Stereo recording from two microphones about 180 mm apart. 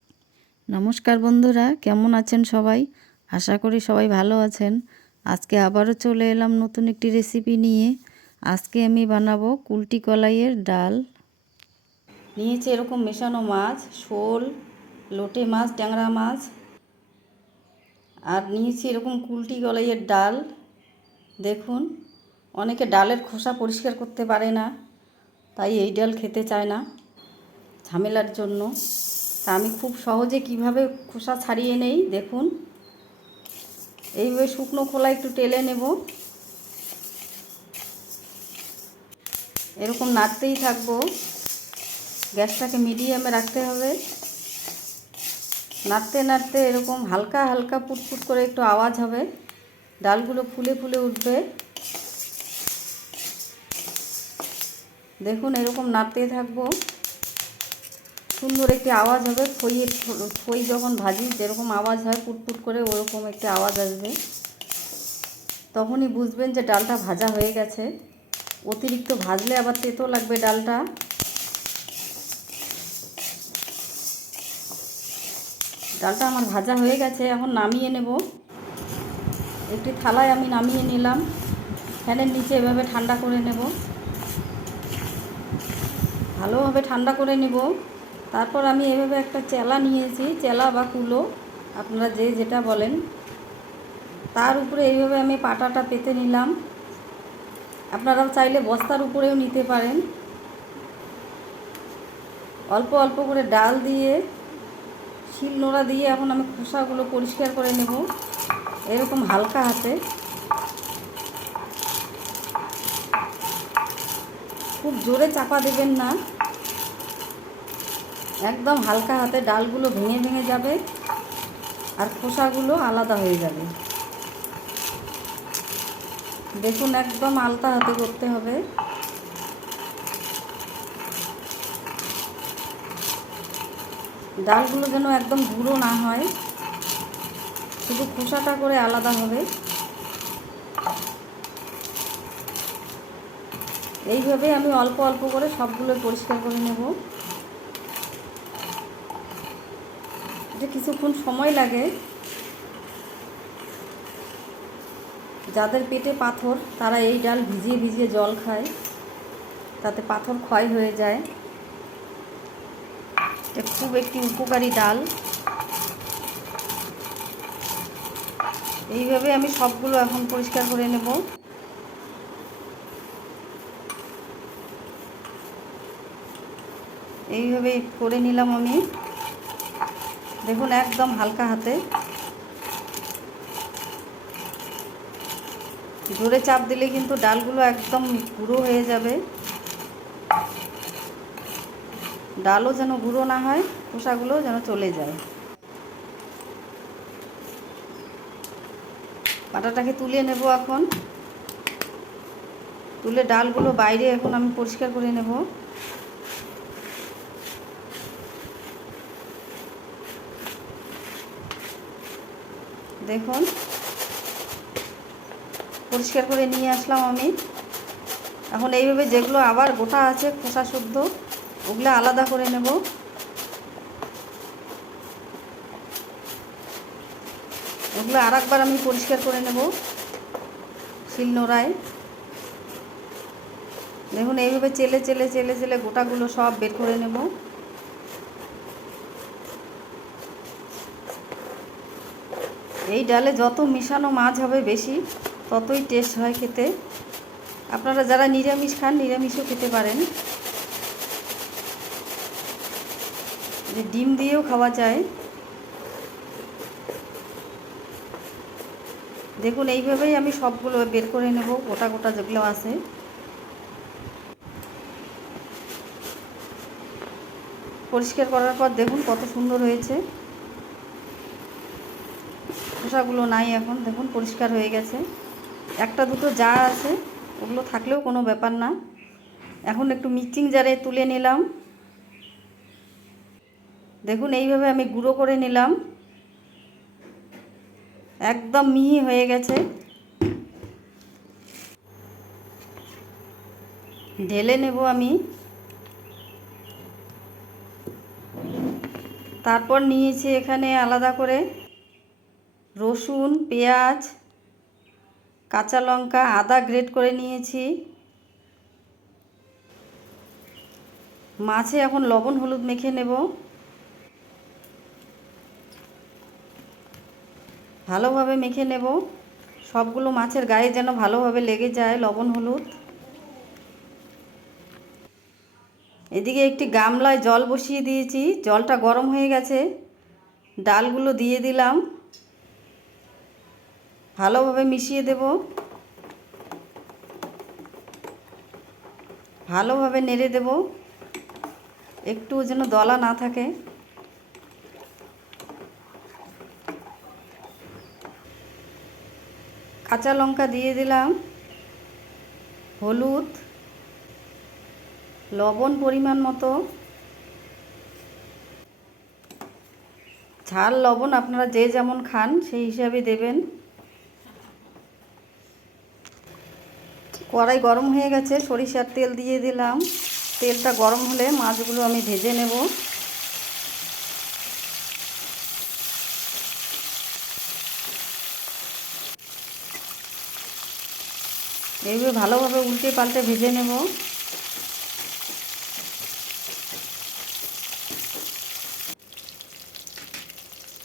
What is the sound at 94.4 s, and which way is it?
A woman's voice, 10° right (ahead or behind).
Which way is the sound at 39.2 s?
Centre (ahead or behind).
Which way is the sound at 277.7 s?
10° right (ahead or behind).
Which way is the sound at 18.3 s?
10° right (ahead or behind).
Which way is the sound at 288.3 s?
10° right (ahead or behind).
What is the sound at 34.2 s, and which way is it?
A woman's voice, 5° right (ahead or behind).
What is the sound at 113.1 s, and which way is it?
Stir, 15° left (ahead or behind).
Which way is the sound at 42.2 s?
5° left (ahead or behind).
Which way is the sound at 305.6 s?
Centre (ahead or behind).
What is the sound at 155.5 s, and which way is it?
A woman's voice, 15° right (ahead or behind).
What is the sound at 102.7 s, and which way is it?
A woman's voice, 10° right (ahead or behind).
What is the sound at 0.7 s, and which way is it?
Speech, 45° right (ahead or behind).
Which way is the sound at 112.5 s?
15° left (ahead or behind).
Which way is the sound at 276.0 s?
10° right (ahead or behind).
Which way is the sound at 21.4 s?
5° right (ahead or behind).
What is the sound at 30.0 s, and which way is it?
A woman's voice, 5° right (ahead or behind).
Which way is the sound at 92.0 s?
10° right (ahead or behind).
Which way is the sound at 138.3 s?
10° right (ahead or behind).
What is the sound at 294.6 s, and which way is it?
Speech, 10° right (ahead or behind).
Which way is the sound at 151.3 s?
10° right (ahead or behind).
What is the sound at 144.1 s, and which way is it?
A woman's voice, 10° right (ahead or behind).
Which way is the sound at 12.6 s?
5° right (ahead or behind).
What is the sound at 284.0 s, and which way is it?
Speech, 10° right (ahead or behind).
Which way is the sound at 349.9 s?
10° right (ahead or behind).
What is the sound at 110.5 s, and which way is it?
Stir, 15° left (ahead or behind).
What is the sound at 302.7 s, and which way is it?
A woman's voice, 10° right (ahead or behind).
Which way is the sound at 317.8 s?
10° right (ahead or behind).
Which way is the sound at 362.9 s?
50° right (ahead or behind).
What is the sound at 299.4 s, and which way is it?
A woman's voice, 10° right (ahead or behind).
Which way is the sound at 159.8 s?
10° right (ahead or behind).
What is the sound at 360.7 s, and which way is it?
Speech, 10° right (ahead or behind).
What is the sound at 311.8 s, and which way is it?
A woman's voice, 10° right (ahead or behind).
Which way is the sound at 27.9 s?
5° right (ahead or behind).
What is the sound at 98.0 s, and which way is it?
A woman's voice, 10° right (ahead or behind).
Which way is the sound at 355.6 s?
10° right (ahead or behind).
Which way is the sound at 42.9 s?
10° right (ahead or behind).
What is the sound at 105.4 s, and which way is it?
A woman's voice, 10° right (ahead or behind).